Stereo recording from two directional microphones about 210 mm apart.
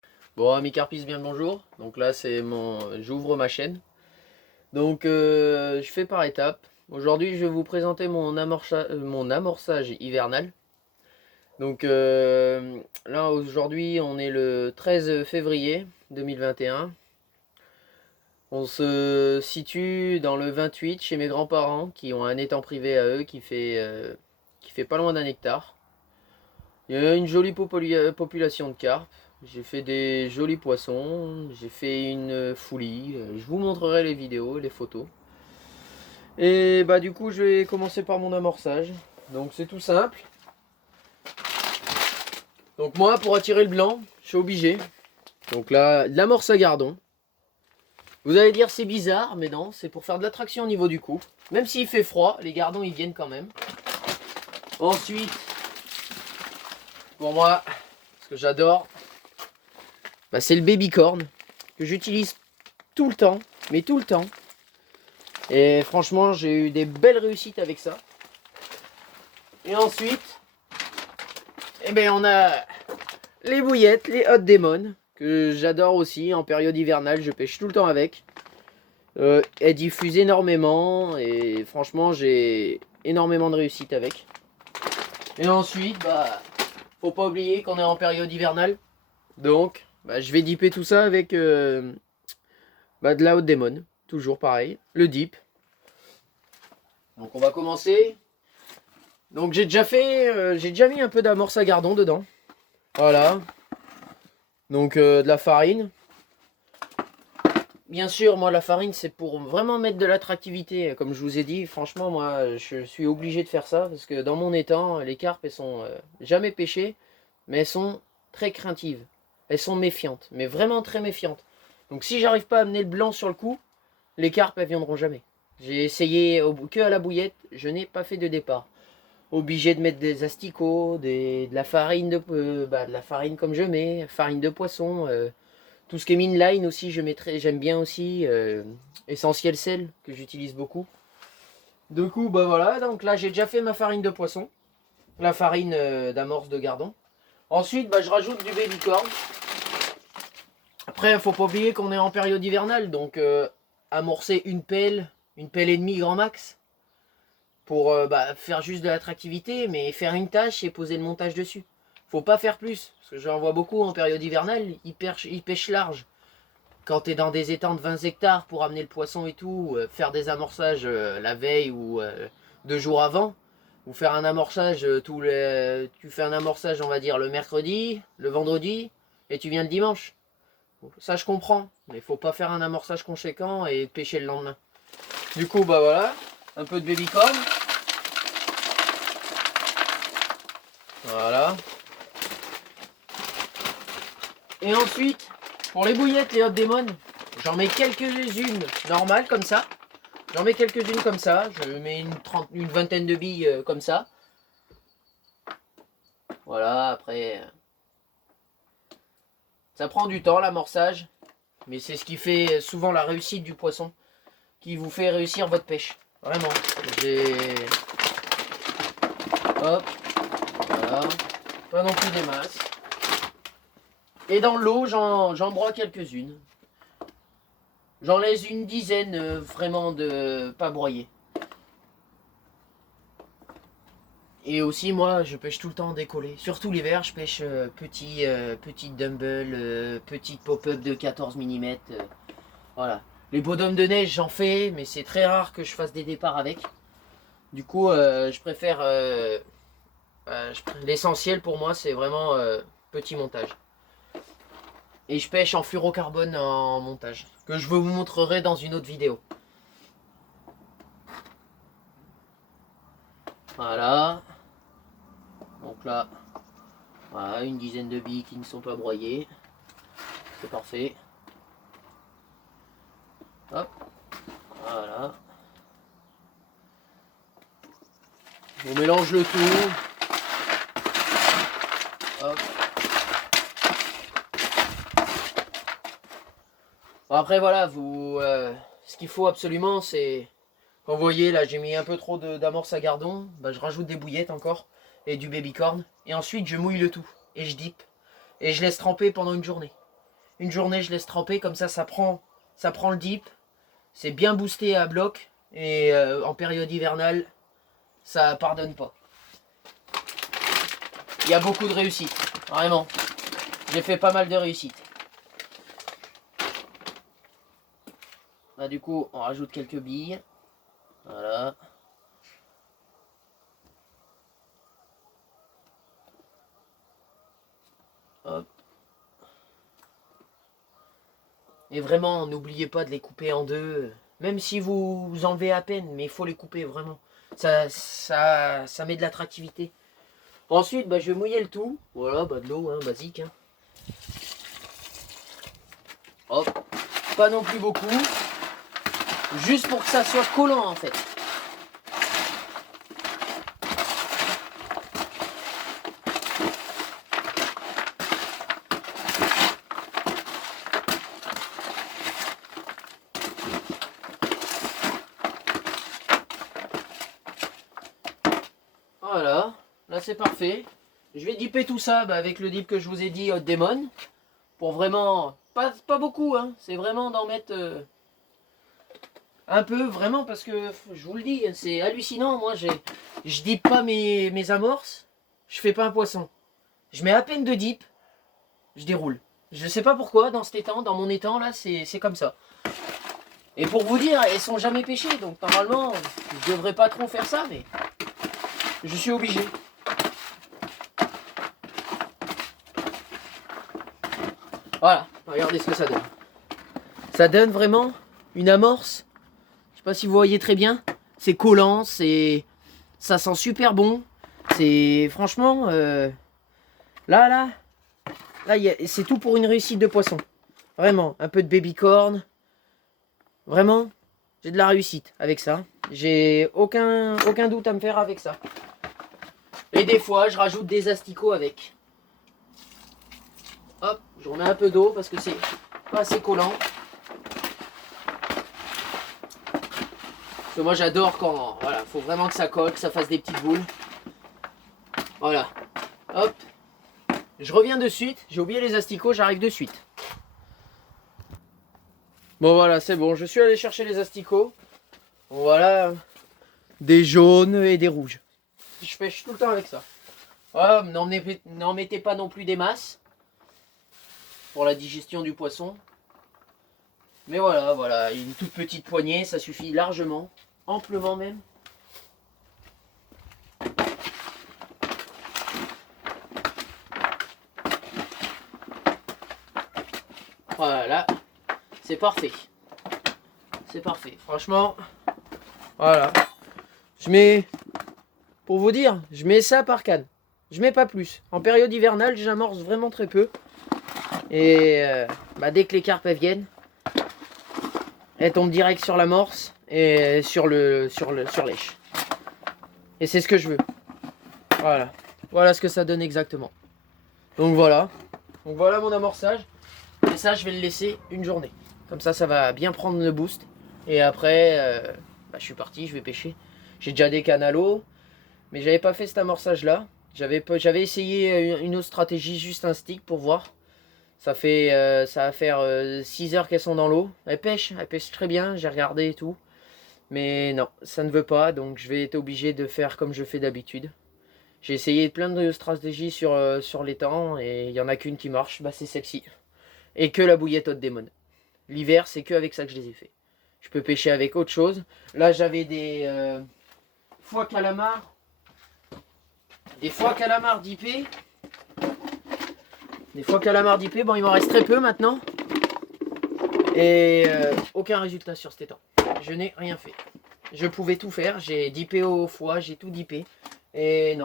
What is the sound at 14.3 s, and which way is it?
Speech, 35° left (ahead or behind).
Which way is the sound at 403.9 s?
15° right (ahead or behind).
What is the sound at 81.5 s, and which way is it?
Speech, 45° left (ahead or behind).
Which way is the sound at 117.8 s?
45° left (ahead or behind).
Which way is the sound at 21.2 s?
30° left (ahead or behind).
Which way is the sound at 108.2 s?
30° left (ahead or behind).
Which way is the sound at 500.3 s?
45° left (ahead or behind).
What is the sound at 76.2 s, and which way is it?
Speech, 50° left (ahead or behind).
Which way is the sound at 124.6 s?
40° left (ahead or behind).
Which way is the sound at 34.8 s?
30° left (ahead or behind).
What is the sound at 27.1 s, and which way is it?
Speech, 5° left (ahead or behind).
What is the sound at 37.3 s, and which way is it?
Speech, 45° left (ahead or behind).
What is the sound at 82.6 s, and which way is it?
Speech, 45° left (ahead or behind).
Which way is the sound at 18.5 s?
30° left (ahead or behind).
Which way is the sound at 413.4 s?
45° left (ahead or behind).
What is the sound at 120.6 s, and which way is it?
Speech, 35° left (ahead or behind).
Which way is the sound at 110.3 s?
10° left (ahead or behind).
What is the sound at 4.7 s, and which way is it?
Speech, 40° left (ahead or behind).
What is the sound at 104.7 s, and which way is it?
Speech, 45° left (ahead or behind).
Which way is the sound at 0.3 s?
40° left (ahead or behind).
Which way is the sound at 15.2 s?
5° left (ahead or behind).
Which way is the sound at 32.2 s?
30° left (ahead or behind).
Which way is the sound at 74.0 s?
45° left (ahead or behind).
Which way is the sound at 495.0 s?
45° left (ahead or behind).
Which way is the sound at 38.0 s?
35° left (ahead or behind).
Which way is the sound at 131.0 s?
5° left (ahead or behind).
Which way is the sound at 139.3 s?
5° left (ahead or behind).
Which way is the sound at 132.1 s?
35° left (ahead or behind).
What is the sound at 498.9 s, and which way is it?
Speech, 40° left (ahead or behind).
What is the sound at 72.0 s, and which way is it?
Speech, 25° left (ahead or behind).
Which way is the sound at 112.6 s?
30° left (ahead or behind).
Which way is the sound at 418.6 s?
10° left (ahead or behind).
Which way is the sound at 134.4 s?
30° left (ahead or behind).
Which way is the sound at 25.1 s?
5° left (ahead or behind).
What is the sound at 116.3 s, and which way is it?
Speech, 5° left (ahead or behind).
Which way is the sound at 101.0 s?
40° left (ahead or behind).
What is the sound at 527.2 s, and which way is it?
Speech, 5° left (ahead or behind).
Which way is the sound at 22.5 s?
5° left (ahead or behind).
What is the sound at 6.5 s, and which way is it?
Speech, 35° left (ahead or behind).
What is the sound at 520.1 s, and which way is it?
Speech, 10° left (ahead or behind).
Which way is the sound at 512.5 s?
35° left (ahead or behind).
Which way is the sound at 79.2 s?
40° left (ahead or behind).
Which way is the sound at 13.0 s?
35° left (ahead or behind).